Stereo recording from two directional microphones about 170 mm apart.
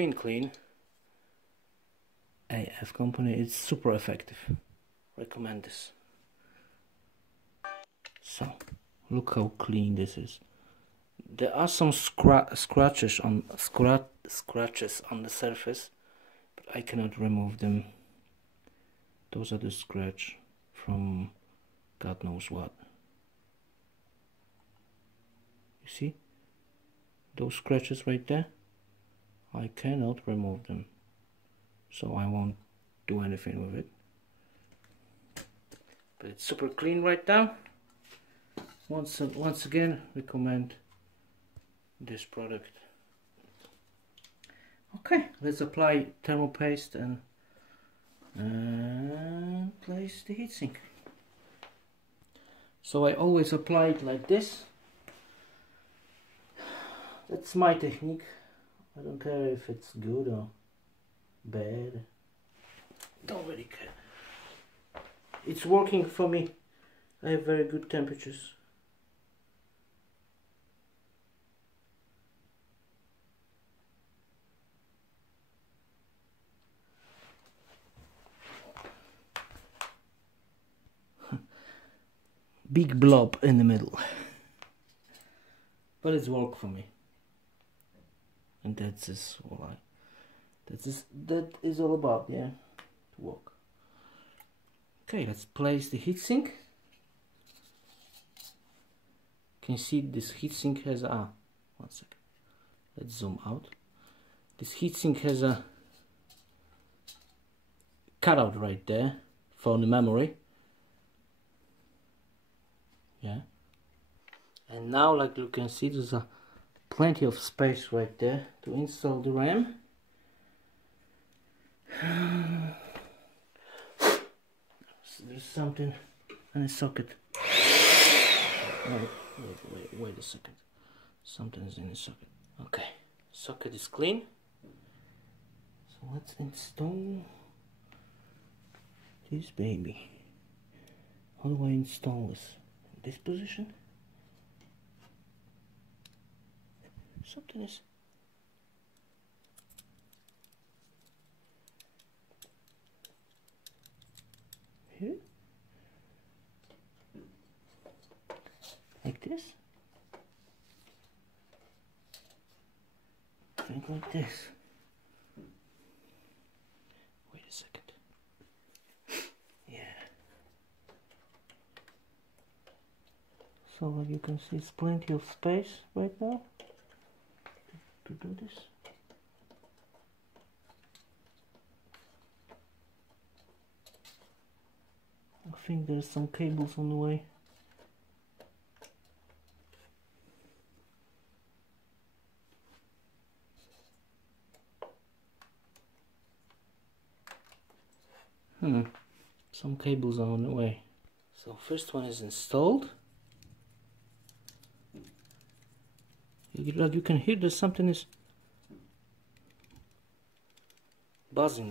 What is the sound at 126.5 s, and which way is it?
Speech, 65° right (ahead or behind).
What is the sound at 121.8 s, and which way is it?
Gasp, 70° right (ahead or behind).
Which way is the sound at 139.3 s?
40° right (ahead or behind).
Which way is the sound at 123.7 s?
20° right (ahead or behind).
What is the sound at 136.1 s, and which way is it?
Speech, 25° right (ahead or behind).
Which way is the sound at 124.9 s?
65° right (ahead or behind).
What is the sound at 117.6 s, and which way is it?
Speech, 20° right (ahead or behind).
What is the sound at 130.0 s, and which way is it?
Speech, 30° right (ahead or behind).